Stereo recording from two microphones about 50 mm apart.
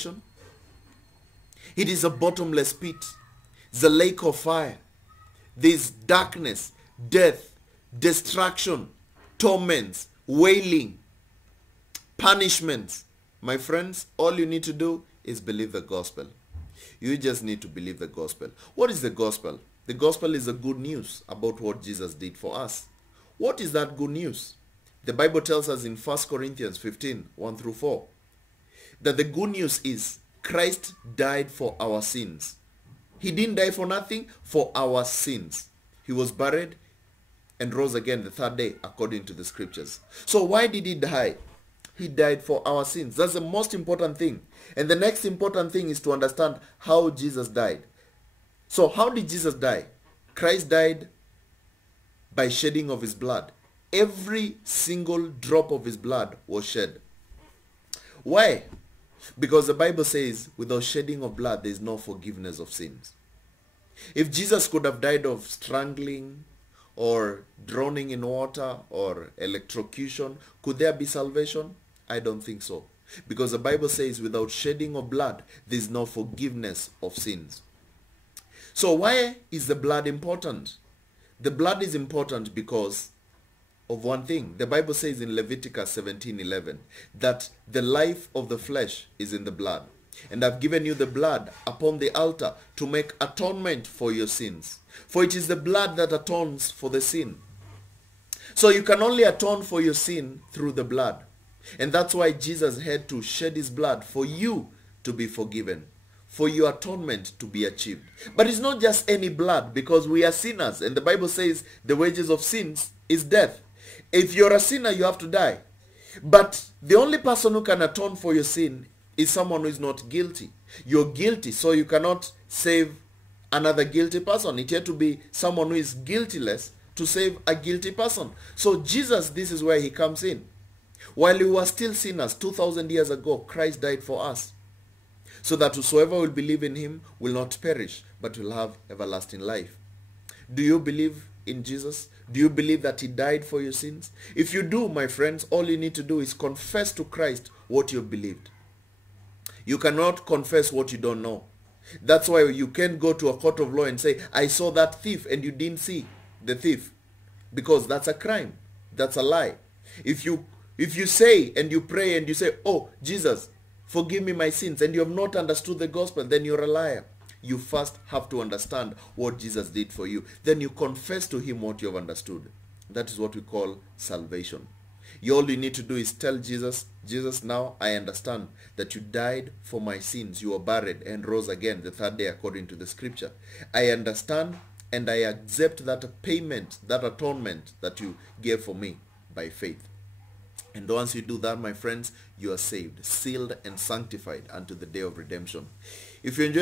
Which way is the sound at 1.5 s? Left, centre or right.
Centre.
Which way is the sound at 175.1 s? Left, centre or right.
Centre.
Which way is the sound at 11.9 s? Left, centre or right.
Centre.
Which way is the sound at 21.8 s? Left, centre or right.
Centre.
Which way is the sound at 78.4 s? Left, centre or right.
Centre.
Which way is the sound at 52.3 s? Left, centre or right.
Centre.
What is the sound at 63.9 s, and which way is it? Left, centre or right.
Speech, centre.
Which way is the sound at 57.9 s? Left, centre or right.
Left.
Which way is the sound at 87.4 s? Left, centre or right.
Centre.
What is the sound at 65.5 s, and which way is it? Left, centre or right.
Speech, left.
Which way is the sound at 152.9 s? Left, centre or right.
Centre.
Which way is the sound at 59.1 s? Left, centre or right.
Centre.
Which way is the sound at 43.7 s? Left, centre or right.
Centre.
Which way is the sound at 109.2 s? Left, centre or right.
Centre.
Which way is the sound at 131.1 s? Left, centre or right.
Centre.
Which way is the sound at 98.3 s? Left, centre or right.
Centre.